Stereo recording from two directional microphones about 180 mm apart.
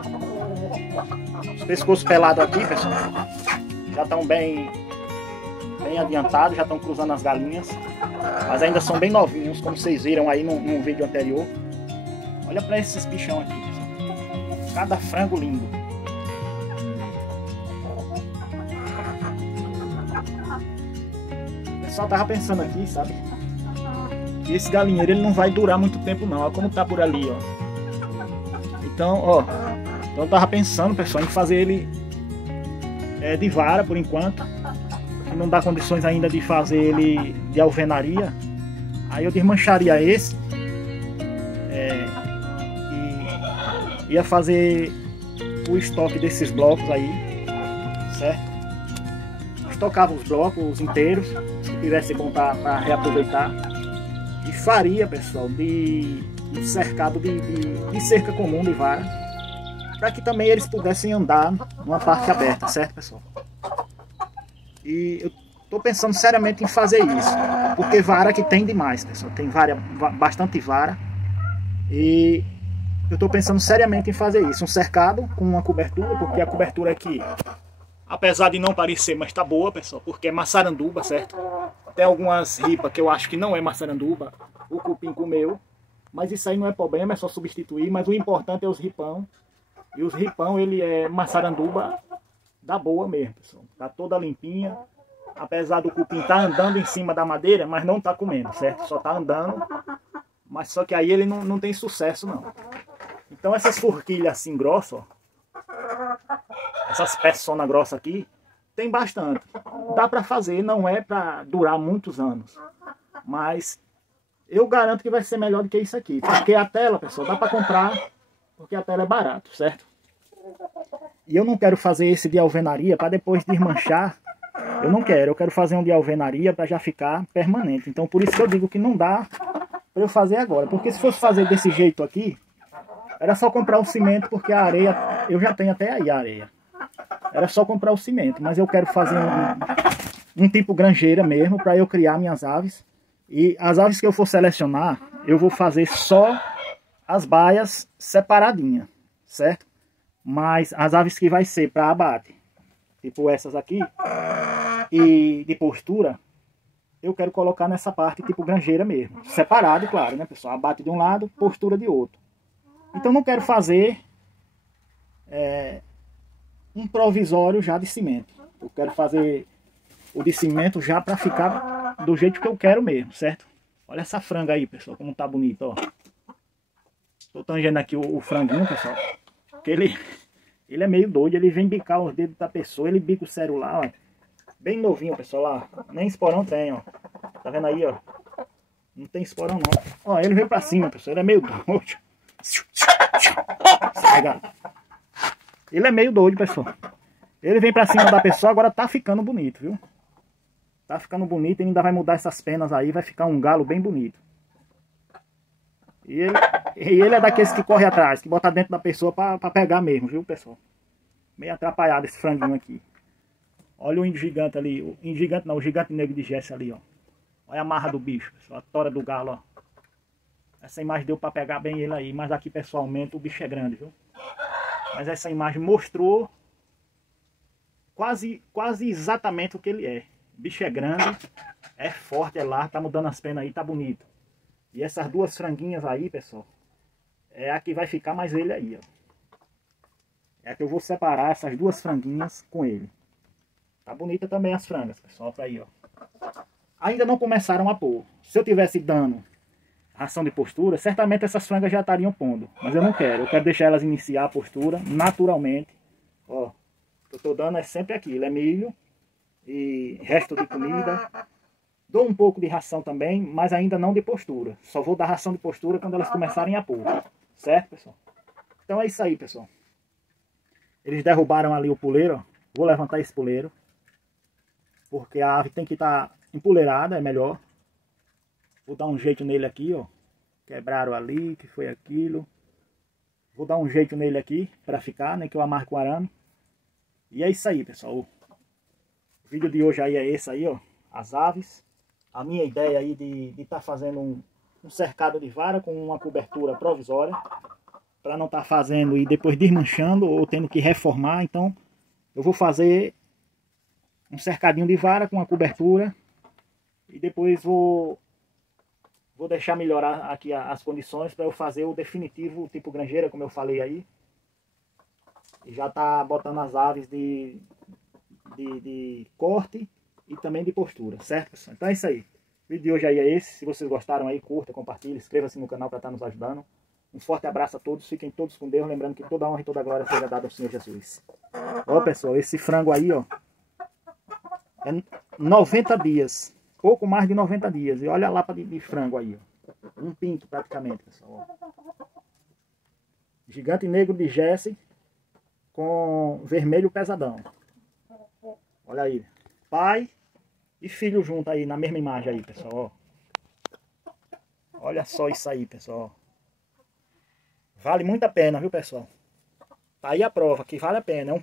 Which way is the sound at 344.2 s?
10° right (ahead or behind).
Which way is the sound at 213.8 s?
5° right (ahead or behind).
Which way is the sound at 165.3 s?
20° right (ahead or behind).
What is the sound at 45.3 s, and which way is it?
Music, centre (ahead or behind).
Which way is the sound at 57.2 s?
Centre (ahead or behind).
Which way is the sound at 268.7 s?
5° right (ahead or behind).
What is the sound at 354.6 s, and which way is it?
Speech, 5° left (ahead or behind).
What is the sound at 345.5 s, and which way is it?
A man's voice, 10° right (ahead or behind).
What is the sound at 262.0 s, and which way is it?
Speech, 5° right (ahead or behind).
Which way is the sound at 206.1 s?
15° right (ahead or behind).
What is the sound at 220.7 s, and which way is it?
Speech, 5° right (ahead or behind).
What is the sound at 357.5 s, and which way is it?
A man's voice, 5° right (ahead or behind).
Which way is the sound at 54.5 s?
15° right (ahead or behind).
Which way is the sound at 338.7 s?
15° right (ahead or behind).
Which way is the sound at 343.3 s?
25° right (ahead or behind).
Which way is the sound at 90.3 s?
20° right (ahead or behind).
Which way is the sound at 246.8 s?
20° right (ahead or behind).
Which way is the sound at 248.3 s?
25° right (ahead or behind).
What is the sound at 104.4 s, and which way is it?
Speech, 5° right (ahead or behind).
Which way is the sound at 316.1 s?
20° right (ahead or behind).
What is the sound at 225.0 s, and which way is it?
Speech, 5° right (ahead or behind).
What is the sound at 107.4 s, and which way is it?
Speech, 15° right (ahead or behind).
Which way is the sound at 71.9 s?
25° right (ahead or behind).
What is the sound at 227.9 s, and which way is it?
Speech, 5° right (ahead or behind).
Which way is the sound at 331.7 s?
20° right (ahead or behind).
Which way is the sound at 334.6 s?
15° right (ahead or behind).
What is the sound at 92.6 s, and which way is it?
Speech, 20° right (ahead or behind).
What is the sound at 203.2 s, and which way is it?
Speech, 10° right (ahead or behind).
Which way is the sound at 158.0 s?
15° right (ahead or behind).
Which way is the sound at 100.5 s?
20° right (ahead or behind).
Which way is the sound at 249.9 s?
10° right (ahead or behind).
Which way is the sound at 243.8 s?
10° right (ahead or behind).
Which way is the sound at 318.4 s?
25° right (ahead or behind).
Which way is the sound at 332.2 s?
10° right (ahead or behind).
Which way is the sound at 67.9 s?
15° right (ahead or behind).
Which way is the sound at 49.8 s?
5° right (ahead or behind).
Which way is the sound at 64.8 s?
15° right (ahead or behind).